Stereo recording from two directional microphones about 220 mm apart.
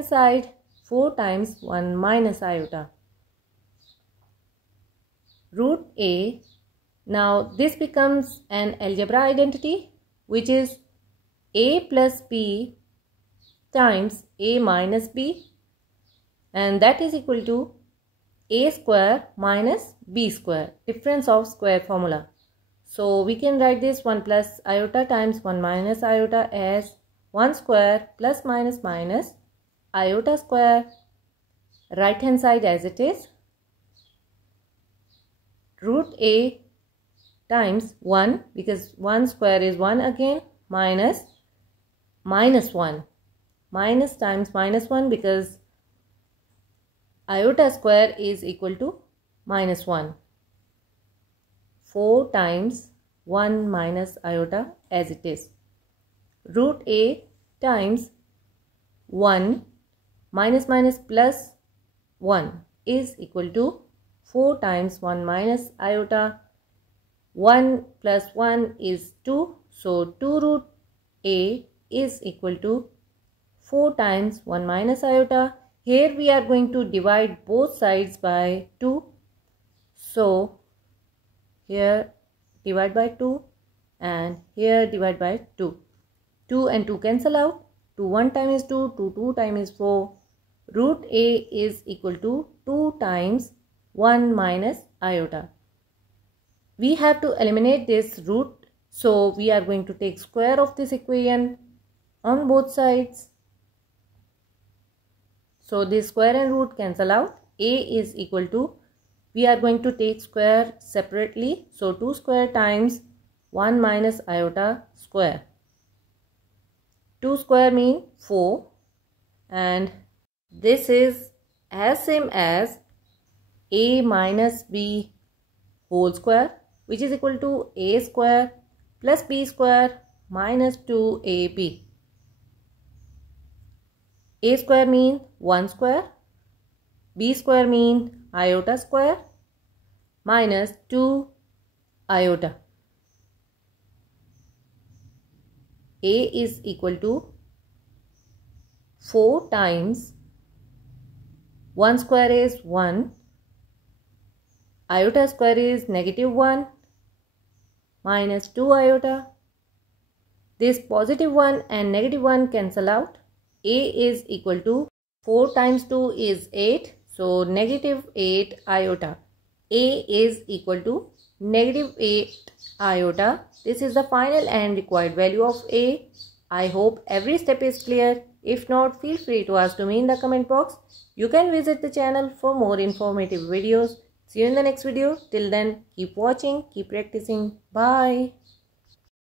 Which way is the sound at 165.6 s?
20° right (ahead or behind).